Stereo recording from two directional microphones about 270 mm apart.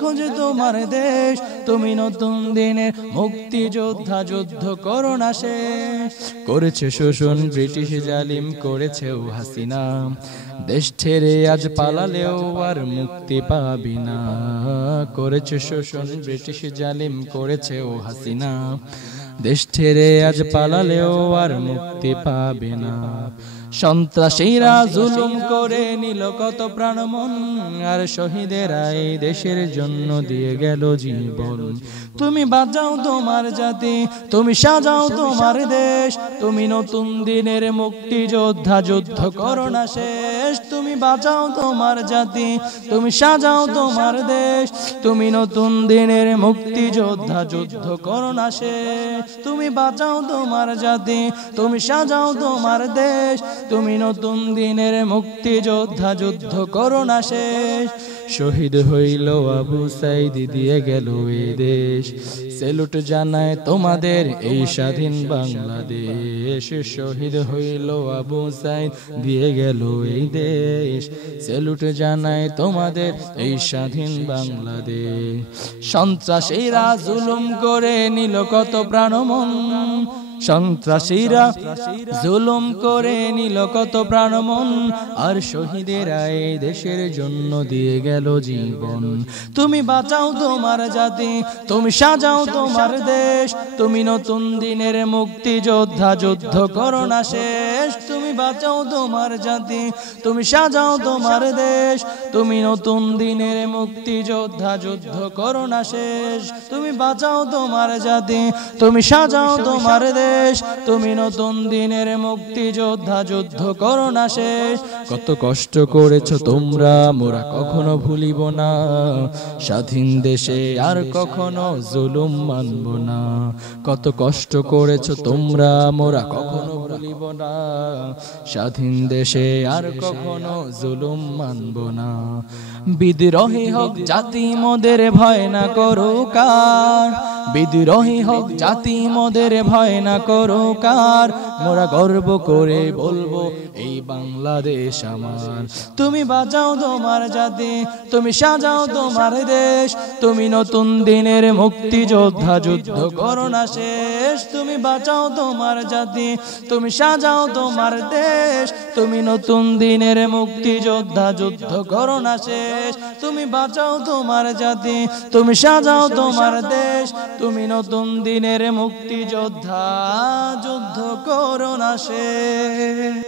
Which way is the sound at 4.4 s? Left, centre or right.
Right.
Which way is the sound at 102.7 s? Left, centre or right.
Right.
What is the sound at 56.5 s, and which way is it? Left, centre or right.
Speech, right.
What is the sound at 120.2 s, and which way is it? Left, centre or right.
Music, centre.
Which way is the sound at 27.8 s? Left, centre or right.
Centre.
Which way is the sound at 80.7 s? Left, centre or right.
Centre.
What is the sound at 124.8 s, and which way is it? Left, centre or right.
Music, centre.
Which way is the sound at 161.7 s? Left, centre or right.
Right.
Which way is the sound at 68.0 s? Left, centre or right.
Right.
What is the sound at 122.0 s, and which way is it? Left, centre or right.
Mantra, right.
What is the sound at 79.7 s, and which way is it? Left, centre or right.
Mantra, centre.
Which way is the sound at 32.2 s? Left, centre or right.
Centre.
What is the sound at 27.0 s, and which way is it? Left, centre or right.
Speech, right.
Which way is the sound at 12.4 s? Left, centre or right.
Centre.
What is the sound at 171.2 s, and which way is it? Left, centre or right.
Speech, right.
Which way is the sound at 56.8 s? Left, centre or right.
Centre.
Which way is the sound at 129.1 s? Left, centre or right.
Centre.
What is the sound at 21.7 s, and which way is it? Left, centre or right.
Speech, centre.